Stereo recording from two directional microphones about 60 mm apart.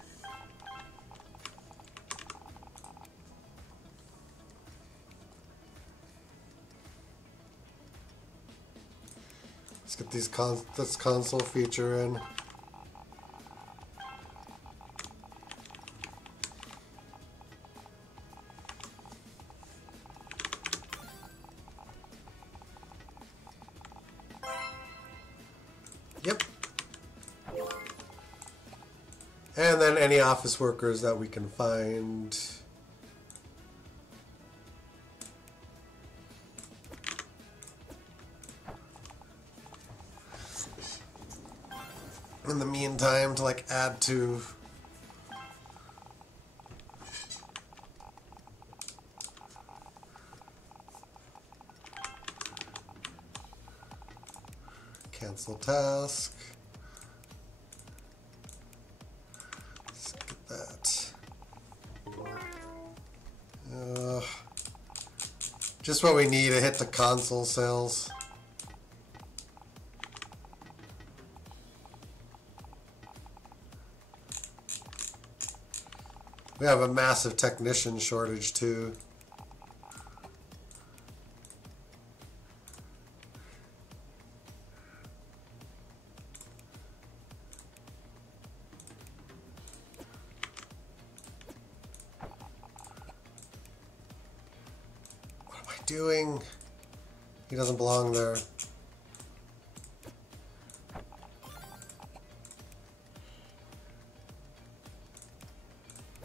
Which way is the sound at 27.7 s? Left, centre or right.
Centre.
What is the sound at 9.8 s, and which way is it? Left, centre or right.
Speech, centre.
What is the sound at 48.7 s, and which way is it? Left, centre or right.
Typing, left.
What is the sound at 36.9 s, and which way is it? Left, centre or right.
Typing, centre.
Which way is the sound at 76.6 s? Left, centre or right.
Centre.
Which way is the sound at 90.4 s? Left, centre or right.
Centre.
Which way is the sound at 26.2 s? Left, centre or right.
Centre.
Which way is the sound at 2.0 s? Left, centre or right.
Centre.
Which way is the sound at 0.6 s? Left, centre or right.
Centre.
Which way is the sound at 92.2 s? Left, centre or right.
Centre.